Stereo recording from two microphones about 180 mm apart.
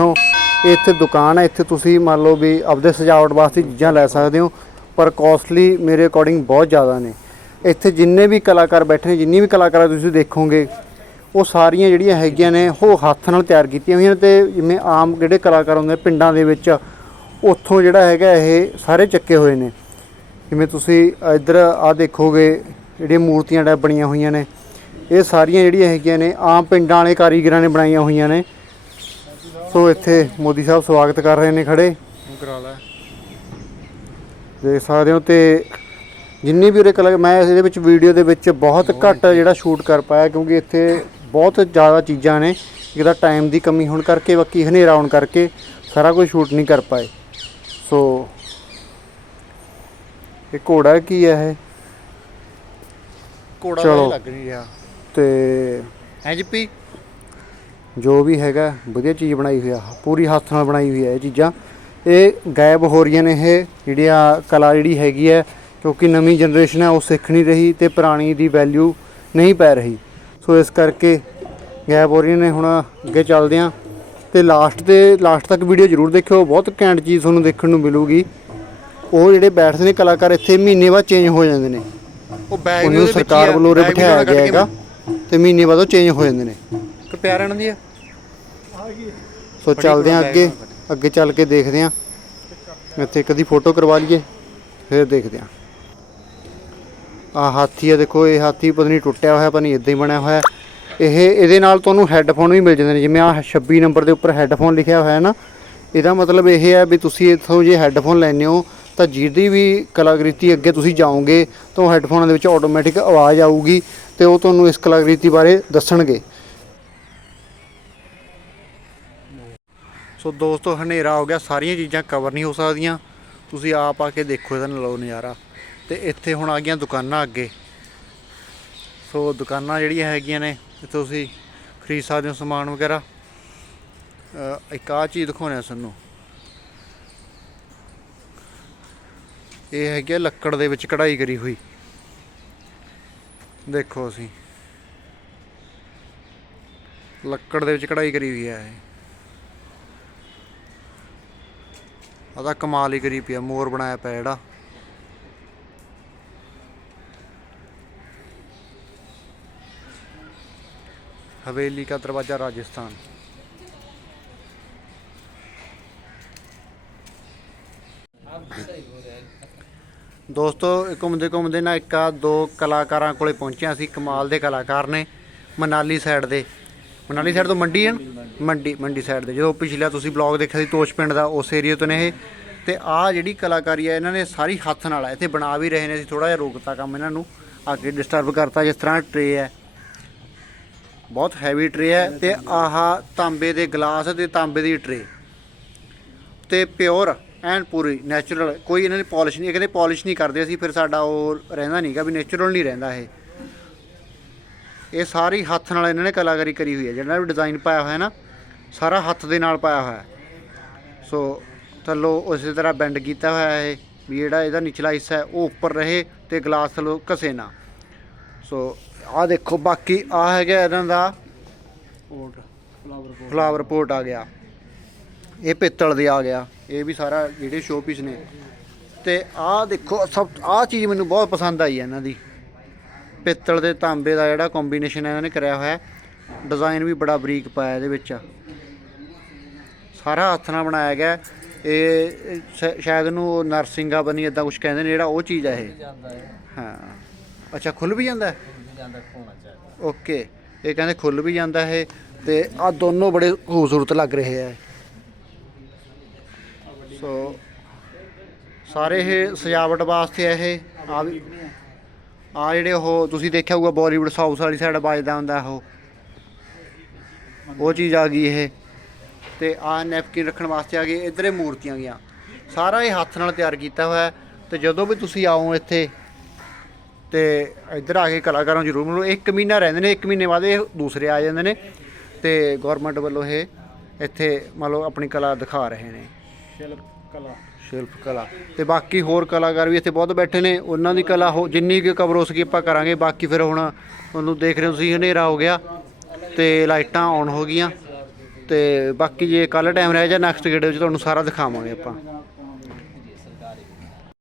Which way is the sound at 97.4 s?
10° left (ahead or behind).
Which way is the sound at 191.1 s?
10° right (ahead or behind).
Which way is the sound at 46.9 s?
10° left (ahead or behind).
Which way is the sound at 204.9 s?
5° right (ahead or behind).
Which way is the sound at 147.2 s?
Centre (ahead or behind).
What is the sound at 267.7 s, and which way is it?
Speech, 10° right (ahead or behind).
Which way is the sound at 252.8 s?
25° right (ahead or behind).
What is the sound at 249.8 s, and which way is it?
A man's voice, 10° right (ahead or behind).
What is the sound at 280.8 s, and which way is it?
Speech, 10° right (ahead or behind).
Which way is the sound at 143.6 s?
Centre (ahead or behind).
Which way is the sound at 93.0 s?
10° left (ahead or behind).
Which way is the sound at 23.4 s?
5° left (ahead or behind).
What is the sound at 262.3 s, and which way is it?
Speech, centre (ahead or behind).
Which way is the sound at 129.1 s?
5° left (ahead or behind).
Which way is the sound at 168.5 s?
5° right (ahead or behind).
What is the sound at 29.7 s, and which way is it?
Speech, 10° left (ahead or behind).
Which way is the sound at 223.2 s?
15° right (ahead or behind).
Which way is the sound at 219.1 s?
20° right (ahead or behind).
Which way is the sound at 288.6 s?
15° right (ahead or behind).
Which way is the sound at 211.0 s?
5° right (ahead or behind).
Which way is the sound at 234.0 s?
10° right (ahead or behind).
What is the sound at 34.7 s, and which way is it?
Speech, 10° left (ahead or behind).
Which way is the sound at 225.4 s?
5° right (ahead or behind).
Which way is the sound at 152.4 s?
Centre (ahead or behind).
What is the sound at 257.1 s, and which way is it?
A man's voice, 15° left (ahead or behind).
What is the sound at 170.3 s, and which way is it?
Speech, centre (ahead or behind).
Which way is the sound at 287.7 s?
5° left (ahead or behind).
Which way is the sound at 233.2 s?
5° right (ahead or behind).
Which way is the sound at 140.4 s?
Centre (ahead or behind).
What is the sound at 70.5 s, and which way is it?
Speech, 15° left (ahead or behind).